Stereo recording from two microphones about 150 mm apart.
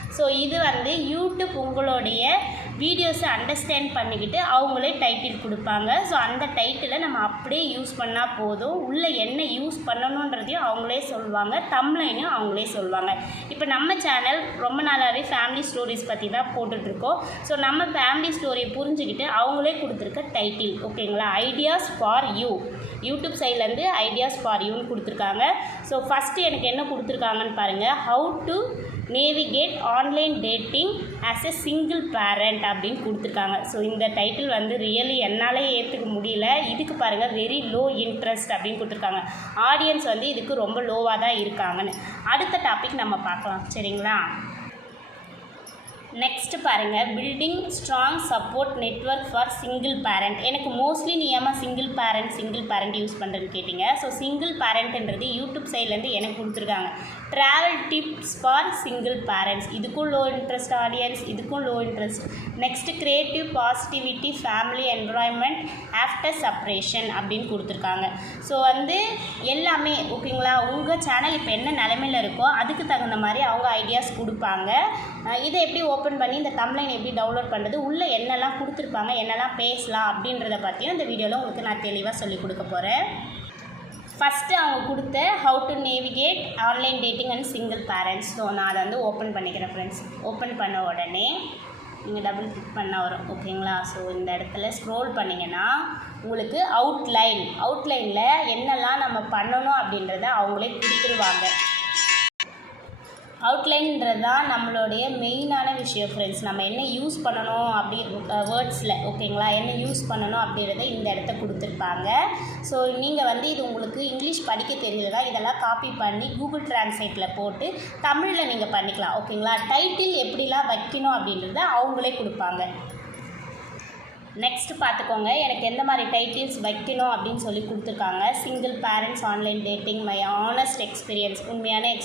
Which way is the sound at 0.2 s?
15° right (ahead or behind).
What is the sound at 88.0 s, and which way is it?
A woman's voice, 20° right (ahead or behind).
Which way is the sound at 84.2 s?
15° right (ahead or behind).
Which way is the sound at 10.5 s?
10° right (ahead or behind).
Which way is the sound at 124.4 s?
15° right (ahead or behind).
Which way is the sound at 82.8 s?
20° right (ahead or behind).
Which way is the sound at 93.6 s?
15° right (ahead or behind).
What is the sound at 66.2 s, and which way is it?
A woman's voice, 10° right (ahead or behind).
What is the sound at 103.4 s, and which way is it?
A woman's voice, 15° right (ahead or behind).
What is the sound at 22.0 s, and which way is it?
A woman's voice, 10° right (ahead or behind).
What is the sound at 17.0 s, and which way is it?
A woman's voice, 10° right (ahead or behind).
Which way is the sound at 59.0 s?
15° right (ahead or behind).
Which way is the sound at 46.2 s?
10° right (ahead or behind).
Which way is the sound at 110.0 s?
20° right (ahead or behind).